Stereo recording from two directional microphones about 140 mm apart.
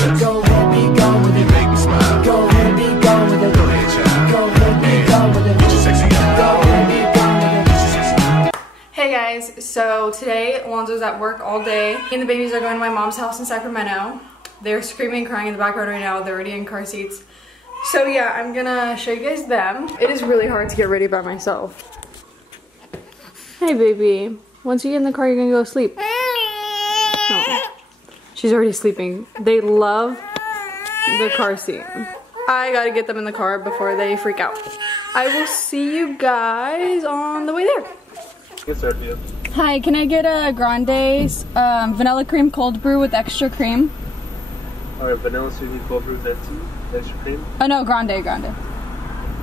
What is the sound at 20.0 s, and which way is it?
A woman's voice, 20° left (ahead or behind).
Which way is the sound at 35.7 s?
5° left (ahead or behind).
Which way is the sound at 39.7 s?
Centre (ahead or behind).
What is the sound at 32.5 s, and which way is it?
A woman's voice, 5° left (ahead or behind).